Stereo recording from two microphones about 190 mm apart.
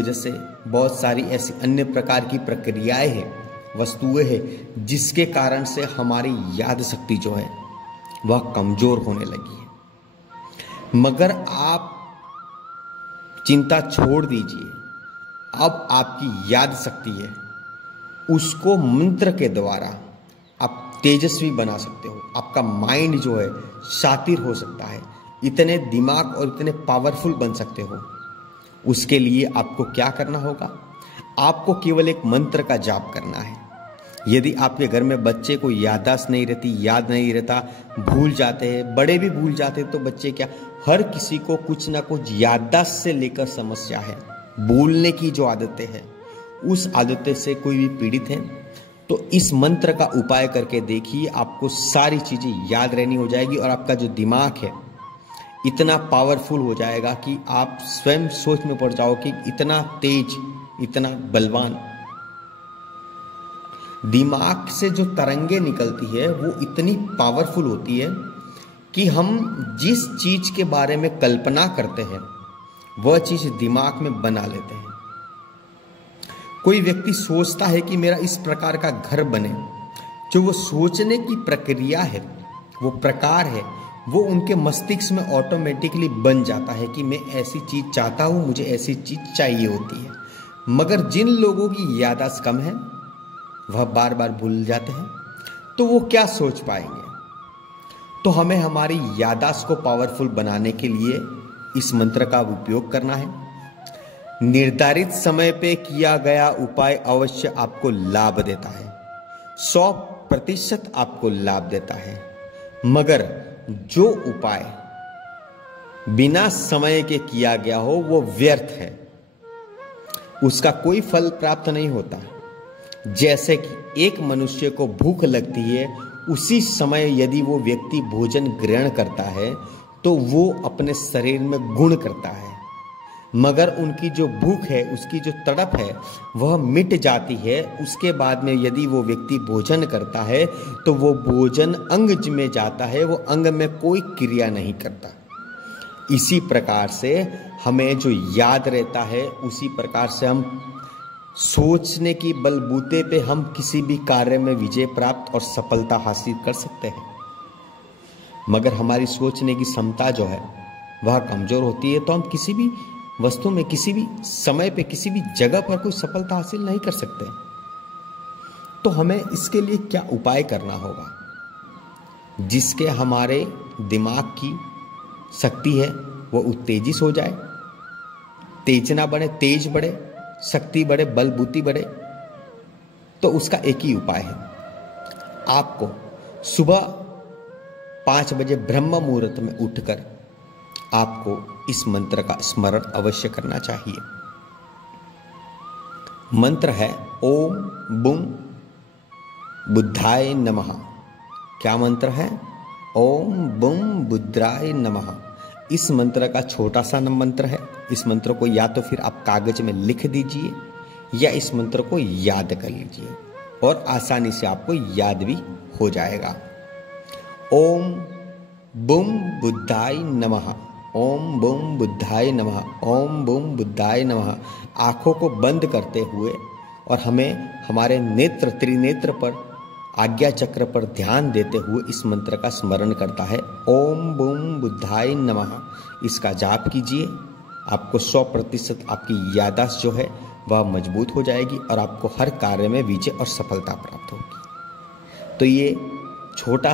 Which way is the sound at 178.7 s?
55° left (ahead or behind).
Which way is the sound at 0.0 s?
60° left (ahead or behind).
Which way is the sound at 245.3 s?
55° left (ahead or behind).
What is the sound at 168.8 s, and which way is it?
Speech, 55° left (ahead or behind).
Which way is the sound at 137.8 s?
50° left (ahead or behind).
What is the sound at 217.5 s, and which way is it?
Speech, 50° left (ahead or behind).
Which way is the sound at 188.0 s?
50° left (ahead or behind).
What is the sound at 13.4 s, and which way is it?
A man's voice, 55° left (ahead or behind).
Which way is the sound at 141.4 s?
50° left (ahead or behind).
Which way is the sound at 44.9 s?
55° left (ahead or behind).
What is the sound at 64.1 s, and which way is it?
Speech, 50° left (ahead or behind).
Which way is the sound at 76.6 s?
60° left (ahead or behind).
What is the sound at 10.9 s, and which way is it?
A man's voice, 55° left (ahead or behind).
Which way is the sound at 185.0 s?
55° left (ahead or behind).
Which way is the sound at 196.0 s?
50° left (ahead or behind).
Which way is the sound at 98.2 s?
55° left (ahead or behind).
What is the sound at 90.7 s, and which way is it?
A man's voice, 55° left (ahead or behind).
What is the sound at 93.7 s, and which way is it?
A man's voice, 55° left (ahead or behind).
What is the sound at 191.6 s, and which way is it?
Speech, 50° left (ahead or behind).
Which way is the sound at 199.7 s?
50° left (ahead or behind).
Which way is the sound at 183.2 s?
50° left (ahead or behind).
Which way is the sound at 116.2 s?
50° left (ahead or behind).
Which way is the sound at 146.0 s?
55° left (ahead or behind).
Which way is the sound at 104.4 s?
55° left (ahead or behind).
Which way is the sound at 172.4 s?
50° left (ahead or behind).